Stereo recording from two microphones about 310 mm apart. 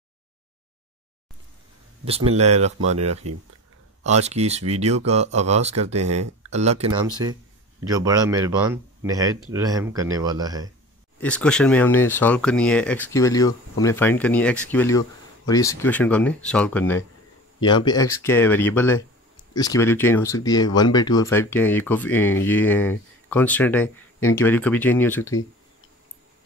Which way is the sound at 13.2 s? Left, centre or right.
Centre.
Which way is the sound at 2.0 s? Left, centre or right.
Centre.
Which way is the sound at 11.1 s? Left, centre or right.
Centre.